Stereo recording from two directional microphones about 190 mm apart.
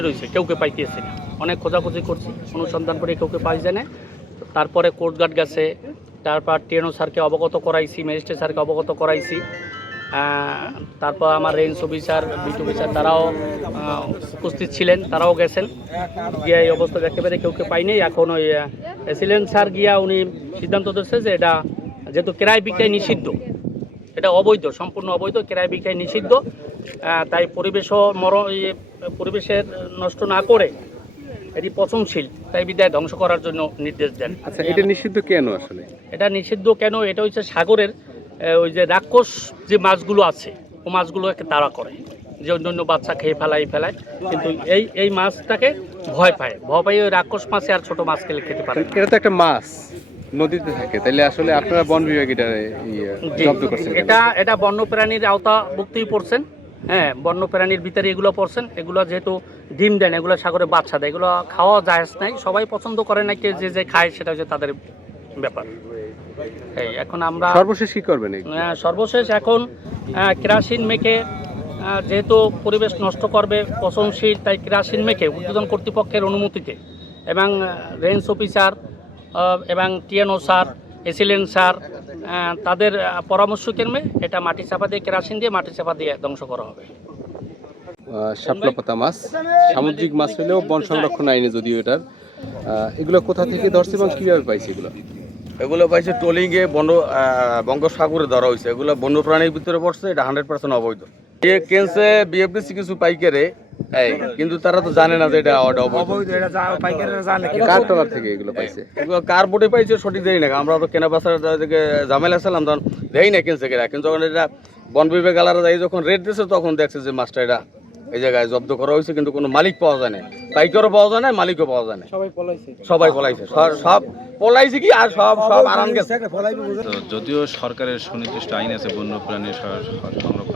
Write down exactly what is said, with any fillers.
রয়েছে, কেউকে পাইতেছে না। অনেক খোঁজাখুঁজি করছি, অনুসন্ধান করে কেউকে পাই যায় না। তারপরে কোর্টগার্ড গেছে, তারপর টিএনও স্যারকে অবগত করাইছি, ম্যাজিস্ট্রেট স্যারকে অবগত করাইছি। তারপর আমার রেঞ্জ অফিসার, বিট অফিসার তারাও উপস্থিত ছিলেন, তারাও গেছেন, গিয়ে এই অবস্থা দেখতে পেরে কেউকে পাইনি। এখন ওই এসিলেন্ট স্যার গিয়া উনি সিদ্ধান্ত দিচ্ছে যে এটা যেহেতু ক্রয় বিক্রয় নিষিদ্ধ, এটা অবৈধ, সম্পূর্ণ অবৈধ, ক্রয় বিক্রয় নিষিদ্ধ, তাই পরিবেশও মর পরিবেশের নষ্ট না করে এটি পচনশীল, তাই বিদায় ধ্বংস করার জন্য নির্দেশ দেন। আচ্ছা, এটা নিষিদ্ধ কেন? আসলে এটা নিষিদ্ধ কেন, এটা হচ্ছে সাগরের ওই যে রাক্ষস যে মাছগুলো আছে, ও মাছগুলোকে তাড়া করে, যে অন্য বাচ্চা খেয়ে ফেলাই ফেলায়, কিন্তু এই এই মাছটাকে ভয় পায়, ভয় পাই ওই রাক্ষস মাছে আর ছোট মাছ খেলে খেতে পারে। এটা তো একটা মাছ নদীতে থাকে, তাহলে আসলে আপনারা বন বিভাগ এটা জব্দ করছেন? এটা এটা বন্যপ্রাণীর আওতাভুক্তই পড়ছেন, হ্যাঁ, বন্যপ্রাণীর ভিতরে এগুলো পড়ছেন। এগুলো যেহেতু ডিম দেন, এগুলো সাগরে বাচ্চা দেয়, এগুলো খাওয়া জায়েজ নাই, সবাই পছন্দ করে না, কে যে যে খায় সেটা হচ্ছে তাদের ব্যাপার। এই এখন আমরা সর্বশেষ কী করবেন? সর্বশেষ এখন কেরাসিন মেখে, যেহেতু পরিবেশ নষ্ট করবে, পচনশীল, তাই কেরাসিন মেখে উদ্বোধন কর্তৃপক্ষের অনুমতিতে এবং রেঞ্জ অফিসার এবং টিএনও স্যার, এসিলেন্ট স্যার তাদের পরামর্শক্রমে এটা মাটি চাপা দিয়ে, কেরাসিন দিয়ে মাটি চাপা দিয়ে ধ্বংস করা হবে। শাপলা পাতা মাছ সামুদ্রিক মাছ হলেও বন সংরক্ষণ আইনে যদিও এটার, এগুলো কোথা থেকে ধরছে এবং কীভাবে পাইছে? এগুলো এগুলো পাইছে ট্রলিংয়ে, বন বঙ্গোপসাগরে ধরা হয়েছে। এগুলো বন্যপ্রাণীর ভিতরে পড়ছে, এটা হান্ড্রেড পার্সেন্ট অবৈধ। এ কেনছে বিএফডিসি কিছু পাইকারে, কিন্তু তারা তো জানে না যে এটা অবৈধ। কার ট্রলার থেকে এগুলো পাইছে? এগুলো কার বোটে পাইছে সঠিক জানি না, আমরা তো কেনা বেচার থেকে ঝামেলা ছিলাম, তখন দেই না কেনছে কেনা। কিন্তু যখন এটা বন বিভাগ আলাদা যাই যখন রেট দিয়েছে, তখন দেখছে যে মাছটা এটা এই জায়গায় জব্দ করা হয়েছে, কিন্তু কোনো মালিক পাওয়া যায় না, পাইকারও পাওয়া যায় না, মালিকও পাওয়া যায় না, সবাই পলাইছে, সবাই পলাইছে, সব পলাইছে কি আর সব সব আরাম গেছে। যদিও সরকারের সুনির্দিষ্ট আইন আছে বন্যপ্রাণী সংরক্ষণ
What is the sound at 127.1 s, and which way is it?
Speech, 5° left (ahead or behind).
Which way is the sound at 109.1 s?
Centre (ahead or behind).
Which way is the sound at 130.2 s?
20° right (ahead or behind).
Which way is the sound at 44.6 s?
10° left (ahead or behind).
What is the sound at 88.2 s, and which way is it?
Speech, 20° right (ahead or behind).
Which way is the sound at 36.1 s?
10° left (ahead or behind).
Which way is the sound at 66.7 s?
5° left (ahead or behind).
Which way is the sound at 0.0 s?
5° left (ahead or behind).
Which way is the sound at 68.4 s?
10° left (ahead or behind).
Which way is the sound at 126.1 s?
15° right (ahead or behind).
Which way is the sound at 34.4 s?
10° right (ahead or behind).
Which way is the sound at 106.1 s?
10° right (ahead or behind).